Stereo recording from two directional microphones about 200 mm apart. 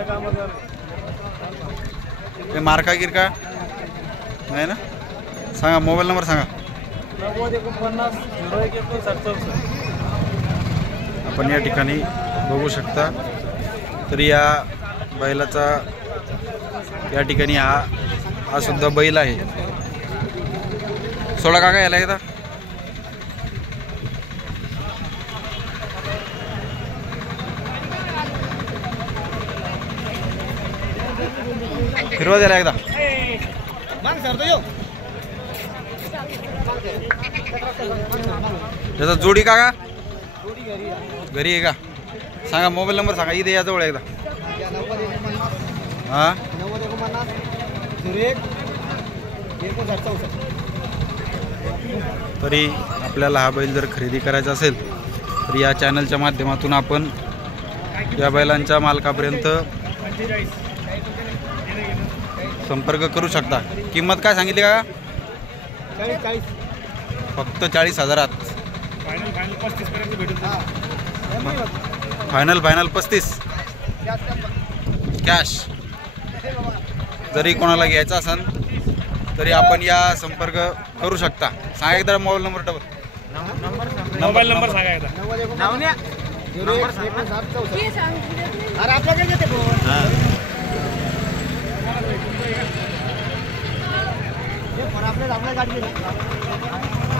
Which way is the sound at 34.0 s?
65° right (ahead or behind).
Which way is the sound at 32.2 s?
10° right (ahead or behind).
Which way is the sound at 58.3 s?
Centre (ahead or behind).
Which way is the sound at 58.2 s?
Centre (ahead or behind).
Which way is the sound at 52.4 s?
Centre (ahead or behind).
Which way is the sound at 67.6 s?
Centre (ahead or behind).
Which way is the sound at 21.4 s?
5° right (ahead or behind).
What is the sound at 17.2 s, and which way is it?
Speech, centre (ahead or behind).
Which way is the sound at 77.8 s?
Centre (ahead or behind).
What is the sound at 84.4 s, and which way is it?
Speech, 45° right (ahead or behind).